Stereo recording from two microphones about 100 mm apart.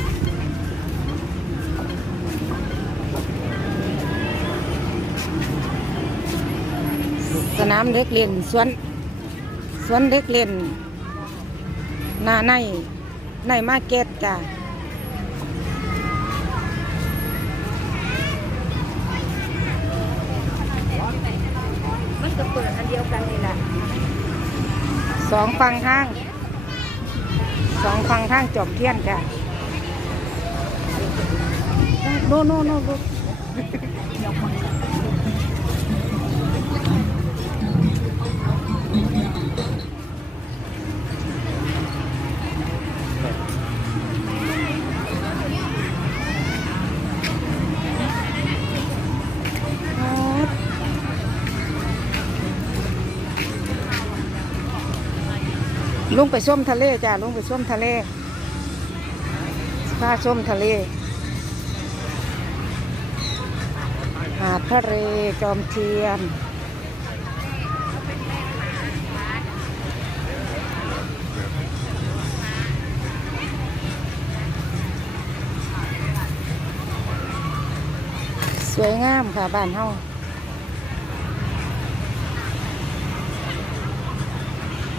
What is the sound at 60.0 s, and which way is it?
Speech, 35° right (ahead or behind).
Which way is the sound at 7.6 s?
50° right (ahead or behind).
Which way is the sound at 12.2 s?
45° right (ahead or behind).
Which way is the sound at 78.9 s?
50° right (ahead or behind).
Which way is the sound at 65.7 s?
35° right (ahead or behind).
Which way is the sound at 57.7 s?
35° right (ahead or behind).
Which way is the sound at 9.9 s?
65° right (ahead or behind).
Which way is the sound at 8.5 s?
60° right (ahead or behind).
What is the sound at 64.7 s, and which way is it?
Speech, 55° right (ahead or behind).